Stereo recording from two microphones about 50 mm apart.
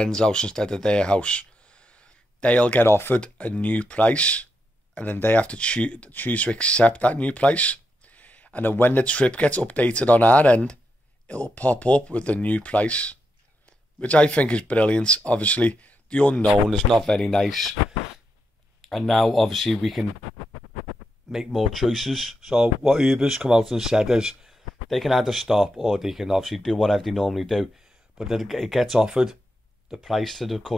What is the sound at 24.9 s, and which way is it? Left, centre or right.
Speech, centre.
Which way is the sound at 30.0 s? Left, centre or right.
Centre.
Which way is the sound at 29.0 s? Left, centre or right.
Centre.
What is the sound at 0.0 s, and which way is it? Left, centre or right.
Speech, centre.